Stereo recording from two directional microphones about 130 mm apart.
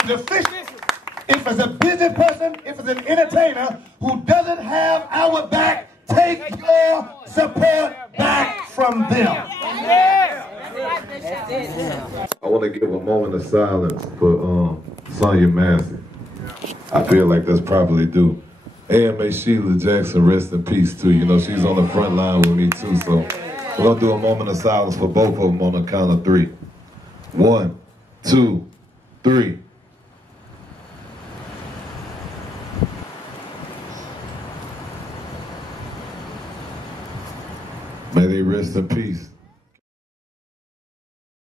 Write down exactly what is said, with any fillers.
deficient, if it's a busy person, if it's an entertainer who doesn't have our back, take your support back from them. I want to give a moment of silence for um, Sonya Massey. I feel like that's probably due. And may Sheila Jackson rest in peace too. You know, she's on the front line with me too. So we're going to do a moment of silence for both of them on the count of three. One, two, three. May they rest in peace.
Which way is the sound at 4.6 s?
35° right (ahead or behind).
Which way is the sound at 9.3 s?
20° left (ahead or behind).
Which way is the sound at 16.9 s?
15° right (ahead or behind).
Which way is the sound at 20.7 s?
20° right (ahead or behind).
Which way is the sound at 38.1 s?
30° right (ahead or behind).